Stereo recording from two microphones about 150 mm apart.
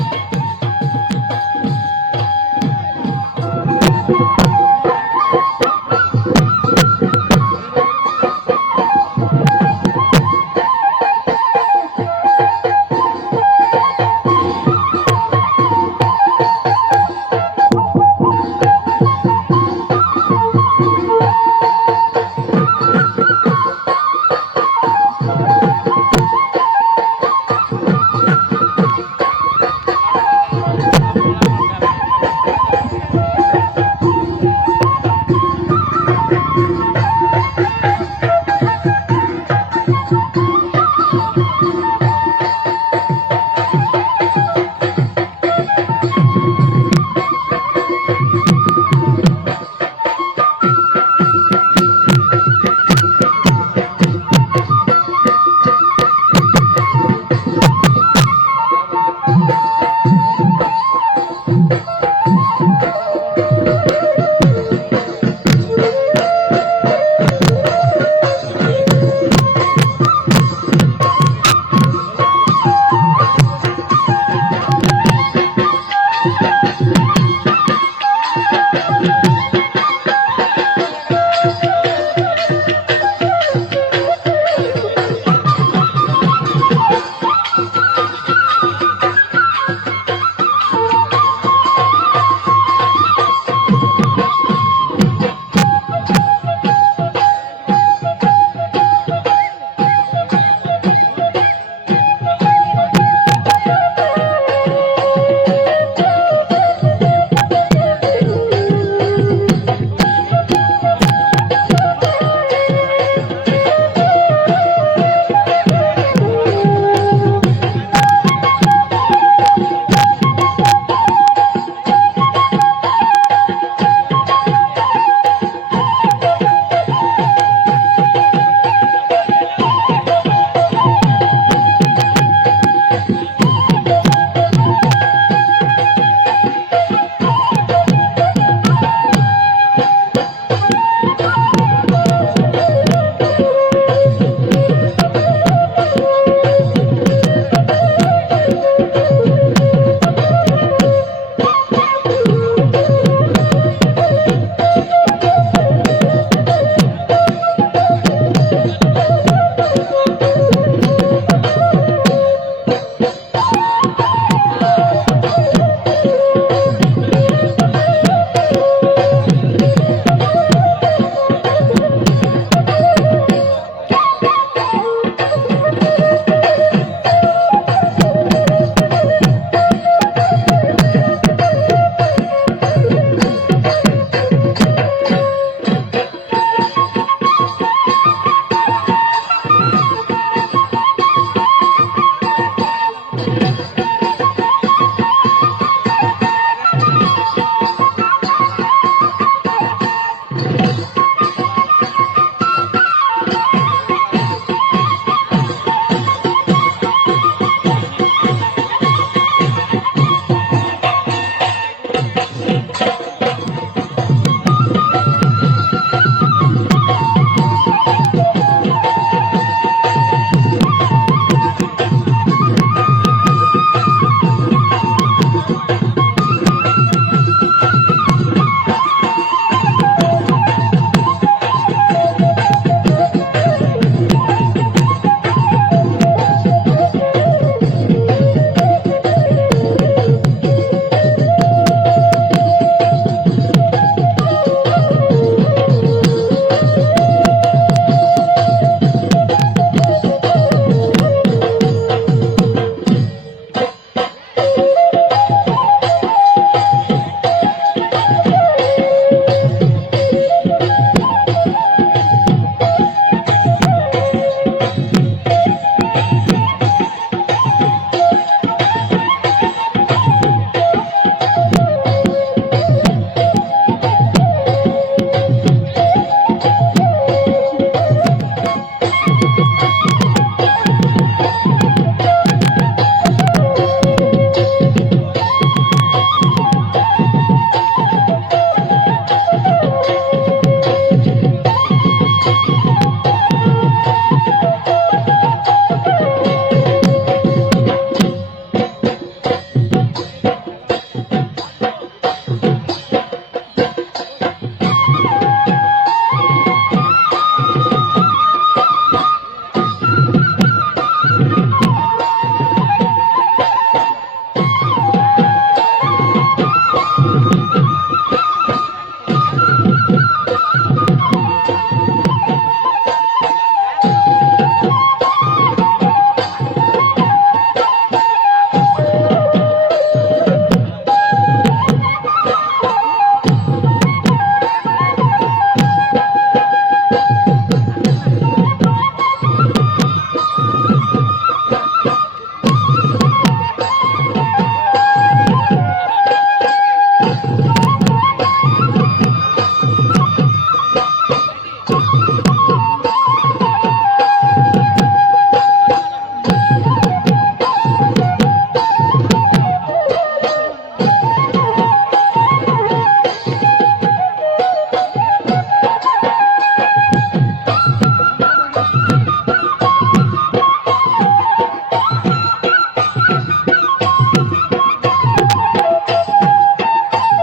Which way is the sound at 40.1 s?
30° right (ahead or behind).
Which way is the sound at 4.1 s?
25° right (ahead or behind).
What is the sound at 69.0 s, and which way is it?
Music, 20° left (ahead or behind).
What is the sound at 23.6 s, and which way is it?
Music, 35° right (ahead or behind).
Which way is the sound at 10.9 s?
35° right (ahead or behind).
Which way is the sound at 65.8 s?
35° right (ahead or behind).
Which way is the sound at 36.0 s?
25° right (ahead or behind).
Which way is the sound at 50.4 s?
35° right (ahead or behind).